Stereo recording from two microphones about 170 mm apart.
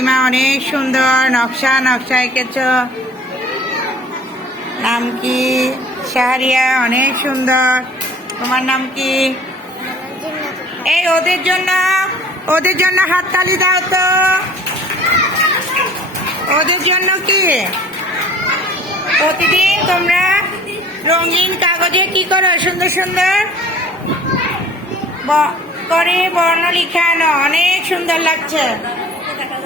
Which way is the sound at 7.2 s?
10° right (ahead or behind).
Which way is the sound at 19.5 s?
Centre (ahead or behind).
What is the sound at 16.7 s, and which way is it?
Speech, 35° right (ahead or behind).